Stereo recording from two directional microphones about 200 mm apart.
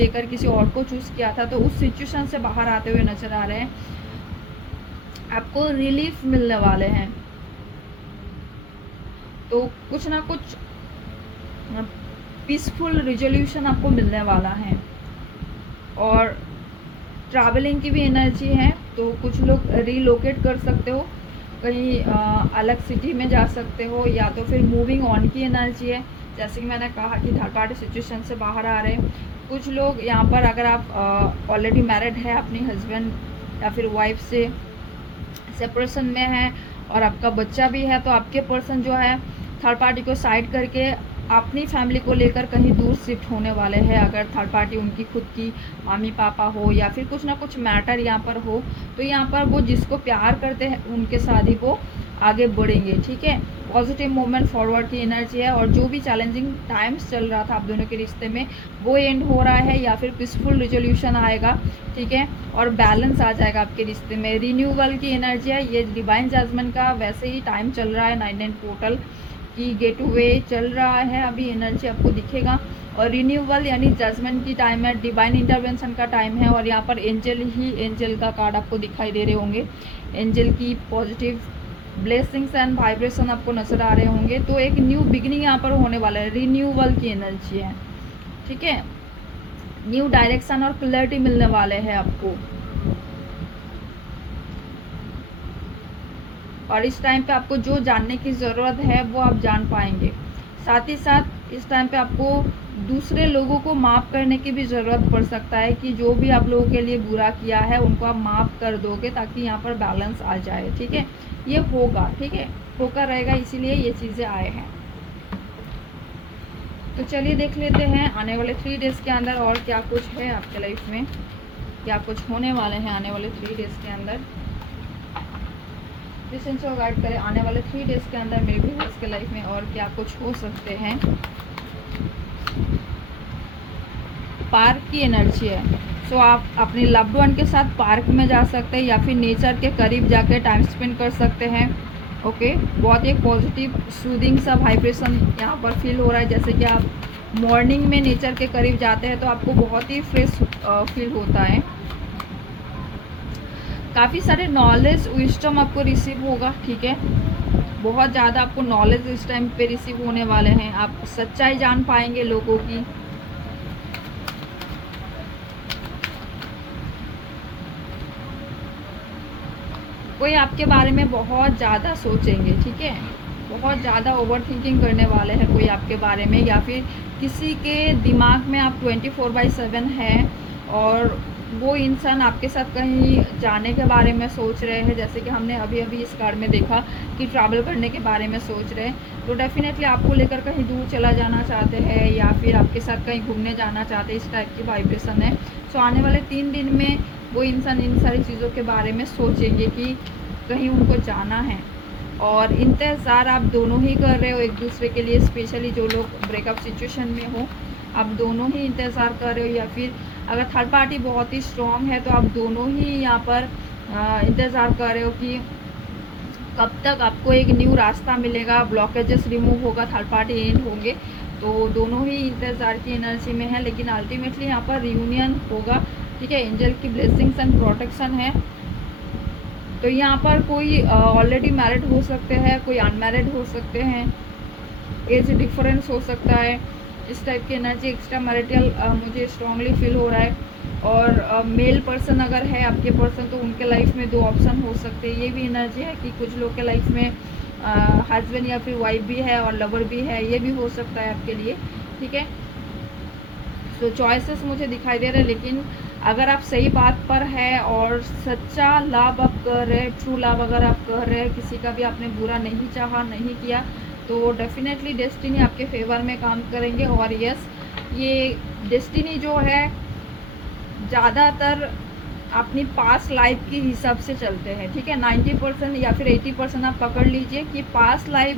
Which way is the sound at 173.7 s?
40° right (ahead or behind).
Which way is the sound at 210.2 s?
40° right (ahead or behind).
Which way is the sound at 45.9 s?
45° right (ahead or behind).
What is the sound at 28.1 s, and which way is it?
A woman's voice, 40° right (ahead or behind).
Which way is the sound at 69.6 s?
45° right (ahead or behind).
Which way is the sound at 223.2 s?
40° right (ahead or behind).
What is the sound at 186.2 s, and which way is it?
Speech, 40° right (ahead or behind).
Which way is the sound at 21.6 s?
45° right (ahead or behind).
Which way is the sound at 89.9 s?
45° right (ahead or behind).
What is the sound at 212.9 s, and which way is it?
A woman's voice, 45° right (ahead or behind).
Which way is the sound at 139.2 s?
40° right (ahead or behind).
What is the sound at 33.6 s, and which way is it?
Speech, 45° right (ahead or behind).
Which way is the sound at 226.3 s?
40° right (ahead or behind).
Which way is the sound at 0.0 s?
40° right (ahead or behind).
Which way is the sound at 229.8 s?
45° right (ahead or behind).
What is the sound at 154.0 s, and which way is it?
A woman's voice, 45° right (ahead or behind).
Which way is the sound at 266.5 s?
45° right (ahead or behind).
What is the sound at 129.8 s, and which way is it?
Speech, 40° right (ahead or behind).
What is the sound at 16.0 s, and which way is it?
A woman's voice, 45° right (ahead or behind).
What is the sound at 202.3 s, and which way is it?
Speech, 45° right (ahead or behind).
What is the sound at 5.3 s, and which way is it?
A woman's voice, 45° right (ahead or behind).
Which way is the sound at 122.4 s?
35° right (ahead or behind).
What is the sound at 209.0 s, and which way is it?
A woman's voice, 45° right (ahead or behind).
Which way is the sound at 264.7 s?
45° right (ahead or behind).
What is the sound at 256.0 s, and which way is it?
A woman's voice, 40° right (ahead or behind).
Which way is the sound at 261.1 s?
45° right (ahead or behind).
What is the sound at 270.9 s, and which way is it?
A woman's voice, 45° right (ahead or behind).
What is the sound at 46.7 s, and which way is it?
Speech, 45° right (ahead or behind).